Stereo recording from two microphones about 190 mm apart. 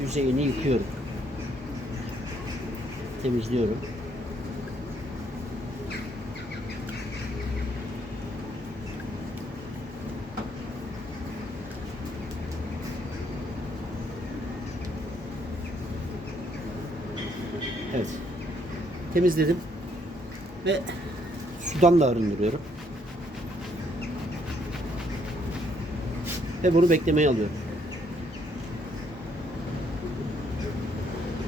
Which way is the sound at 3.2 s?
35° right (ahead or behind).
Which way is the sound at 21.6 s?
35° right (ahead or behind).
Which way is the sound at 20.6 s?
70° right (ahead or behind).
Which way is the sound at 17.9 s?
40° right (ahead or behind).